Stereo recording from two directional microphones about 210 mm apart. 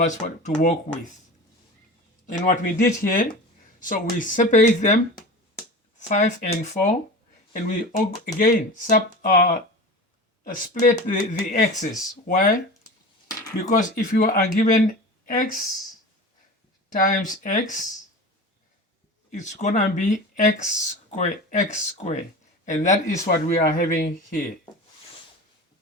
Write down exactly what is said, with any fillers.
us to work with. And what we did here, so we separate them, five and four, and we again sub, uh, split the, the x's. Why? Because if you are given x times x, it's gonna be x squared, x squared, and that is what we are having here.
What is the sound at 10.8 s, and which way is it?
Speech, 40° left (ahead or behind).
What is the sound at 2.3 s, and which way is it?
Speech, 35° left (ahead or behind).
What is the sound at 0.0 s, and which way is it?
Speech, 35° left (ahead or behind).